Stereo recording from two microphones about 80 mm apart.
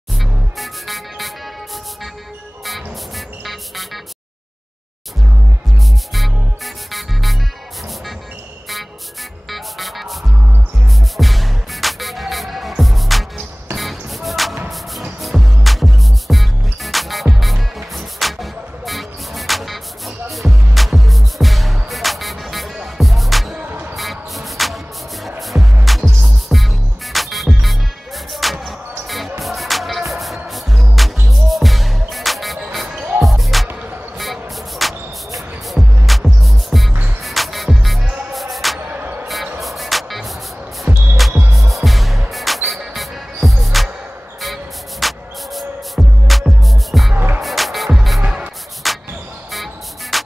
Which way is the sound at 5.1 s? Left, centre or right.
Centre.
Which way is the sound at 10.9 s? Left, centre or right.
Centre.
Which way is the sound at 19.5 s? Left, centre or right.
Centre.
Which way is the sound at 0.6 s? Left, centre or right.
Centre.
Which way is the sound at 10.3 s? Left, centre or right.
Centre.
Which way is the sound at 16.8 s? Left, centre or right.
Centre.